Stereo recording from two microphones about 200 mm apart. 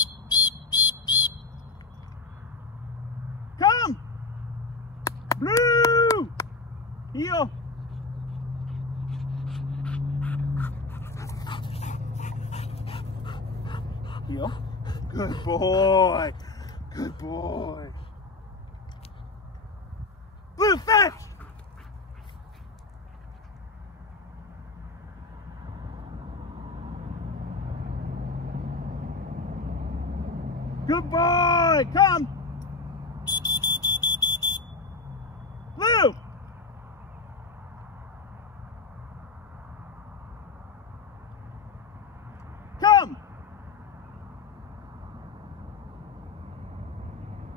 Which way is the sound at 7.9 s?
Centre (ahead or behind).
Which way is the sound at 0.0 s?
20° left (ahead or behind).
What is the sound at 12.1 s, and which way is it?
Dog, 35° left (ahead or behind).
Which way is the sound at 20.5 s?
20° left (ahead or behind).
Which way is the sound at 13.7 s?
25° left (ahead or behind).